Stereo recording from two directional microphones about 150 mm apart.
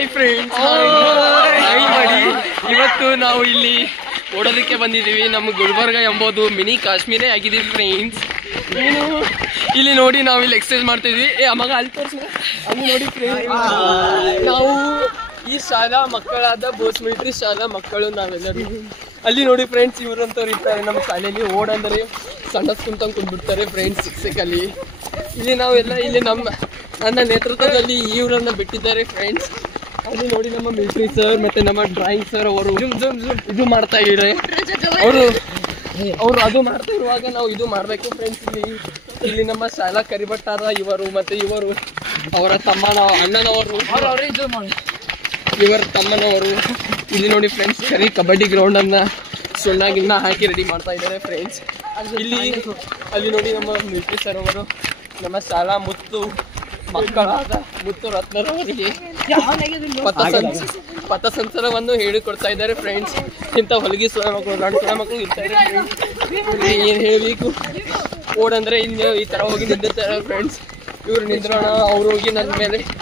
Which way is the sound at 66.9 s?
50° left (ahead or behind).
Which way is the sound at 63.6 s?
40° left (ahead or behind).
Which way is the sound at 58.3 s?
65° left (ahead or behind).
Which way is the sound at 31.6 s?
90° left.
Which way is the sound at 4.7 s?
35° right (ahead or behind).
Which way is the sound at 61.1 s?
15° left (ahead or behind).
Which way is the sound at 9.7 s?
40° right (ahead or behind).